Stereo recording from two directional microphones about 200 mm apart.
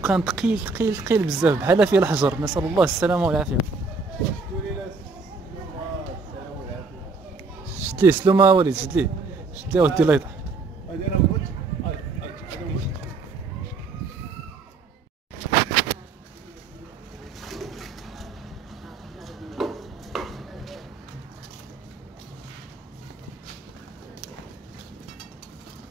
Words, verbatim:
كان ثقيل ثقيل ثقيل بزاف بحال فيه الحجر. نسال الله السلامه والعافيه. شد ليه سلومه وليد، شد ليه شد ليه ودي الله يطيح.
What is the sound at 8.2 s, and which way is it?
Speech, 25° right (ahead or behind).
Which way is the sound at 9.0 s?
10° right (ahead or behind).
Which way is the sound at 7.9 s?
10° right (ahead or behind).